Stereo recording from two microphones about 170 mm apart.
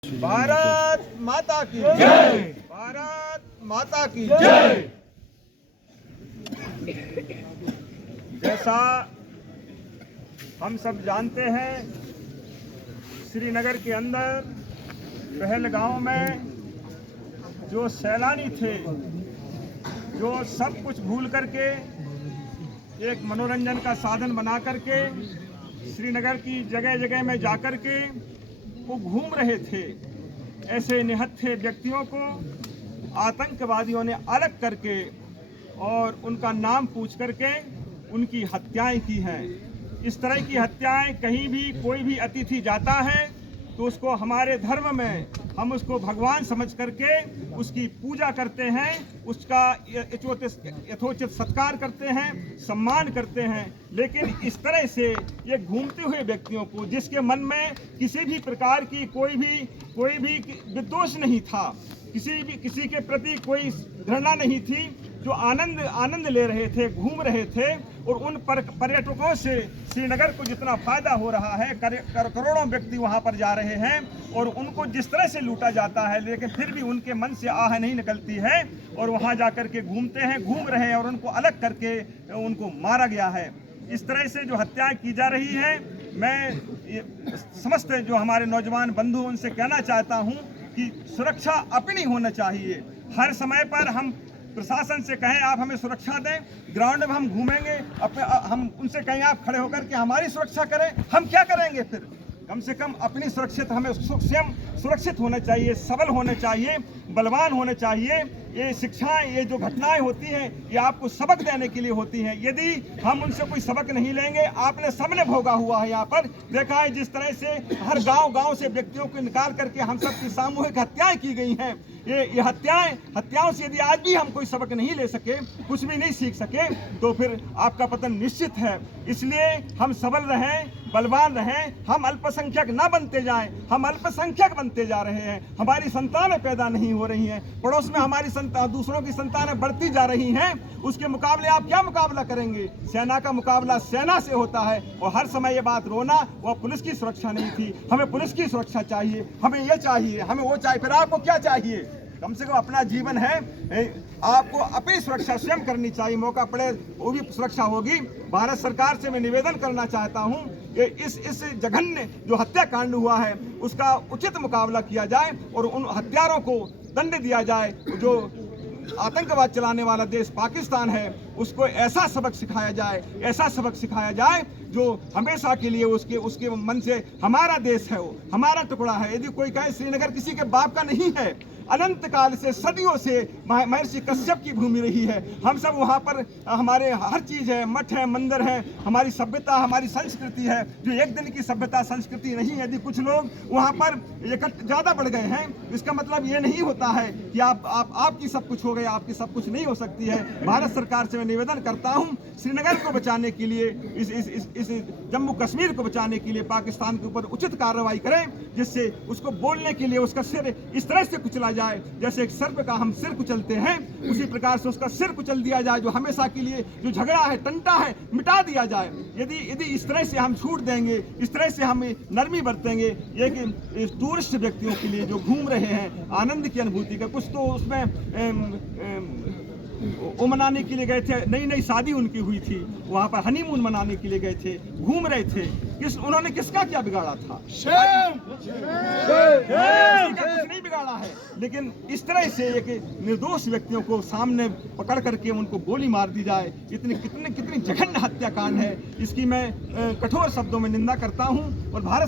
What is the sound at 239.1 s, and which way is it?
Speech, 30° left (ahead or behind).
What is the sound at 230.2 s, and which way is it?
A man's voice, 10° right (ahead or behind).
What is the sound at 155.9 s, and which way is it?
A man's voice, 20° right (ahead or behind).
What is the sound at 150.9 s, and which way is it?
A man's voice, 10° right (ahead or behind).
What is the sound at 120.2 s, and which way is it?
A man's voice, 15° right (ahead or behind).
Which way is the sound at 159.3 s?
20° right (ahead or behind).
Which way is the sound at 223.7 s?
15° right (ahead or behind).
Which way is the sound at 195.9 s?
20° right (ahead or behind).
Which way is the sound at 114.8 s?
20° right (ahead or behind).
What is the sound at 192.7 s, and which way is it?
A man's voice, 20° right (ahead or behind).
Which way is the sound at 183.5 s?
15° right (ahead or behind).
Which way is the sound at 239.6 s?
5° left (ahead or behind).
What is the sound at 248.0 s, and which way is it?
Speech, 30° right (ahead or behind).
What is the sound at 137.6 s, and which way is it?
A man's voice, 20° right (ahead or behind).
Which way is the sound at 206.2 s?
10° right (ahead or behind).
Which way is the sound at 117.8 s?
20° right (ahead or behind).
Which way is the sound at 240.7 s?
10° right (ahead or behind).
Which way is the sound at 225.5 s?
10° right (ahead or behind).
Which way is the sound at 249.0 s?
10° right (ahead or behind).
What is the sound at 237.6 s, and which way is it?
Speech, 25° right (ahead or behind).